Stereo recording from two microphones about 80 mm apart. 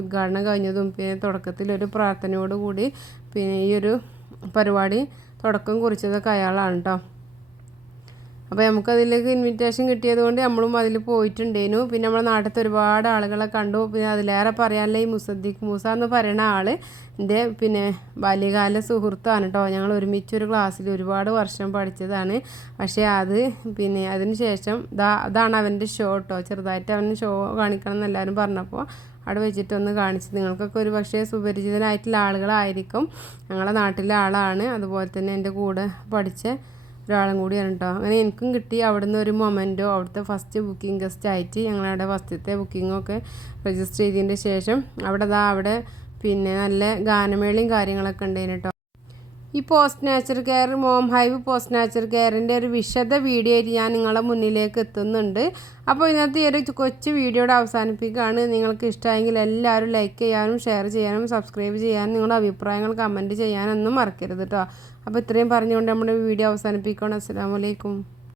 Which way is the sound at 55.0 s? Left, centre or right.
Right.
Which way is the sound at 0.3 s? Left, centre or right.
Right.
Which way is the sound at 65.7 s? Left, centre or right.
Right.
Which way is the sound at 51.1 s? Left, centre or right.
Right.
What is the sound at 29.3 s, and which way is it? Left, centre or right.
Speech, right.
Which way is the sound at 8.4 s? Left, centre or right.
Right.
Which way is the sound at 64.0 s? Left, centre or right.
Right.